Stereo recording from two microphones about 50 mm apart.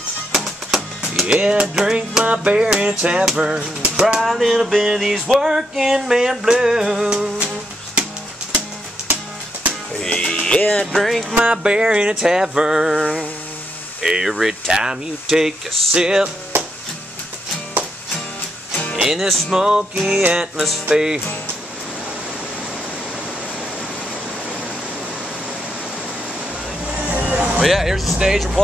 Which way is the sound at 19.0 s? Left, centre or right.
Centre.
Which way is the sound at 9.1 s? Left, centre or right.
Right.